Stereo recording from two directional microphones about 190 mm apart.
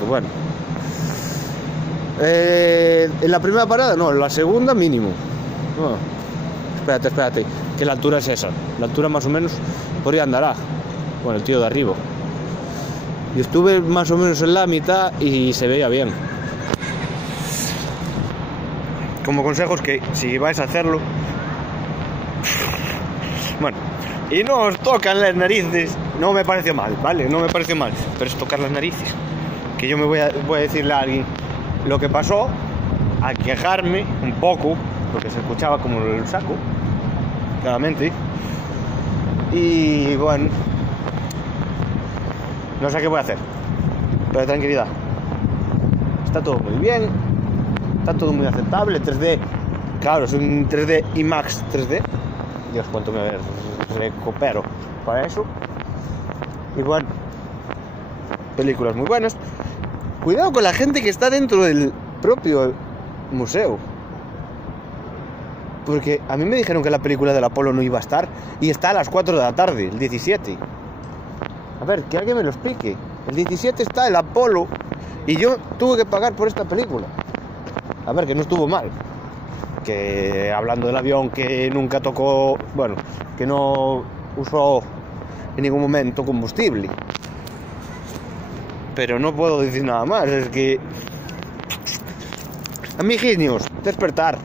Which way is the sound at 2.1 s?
15° left (ahead or behind).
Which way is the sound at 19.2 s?
10° left (ahead or behind).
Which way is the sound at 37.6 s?
10° left (ahead or behind).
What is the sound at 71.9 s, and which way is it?
Speech, 15° left (ahead or behind).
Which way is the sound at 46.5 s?
15° left (ahead or behind).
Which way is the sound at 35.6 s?
15° left (ahead or behind).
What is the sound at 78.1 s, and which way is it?
Speech, 20° left (ahead or behind).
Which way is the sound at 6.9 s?
15° left (ahead or behind).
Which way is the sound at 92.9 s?
5° left (ahead or behind).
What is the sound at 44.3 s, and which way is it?
Speech, 15° left (ahead or behind).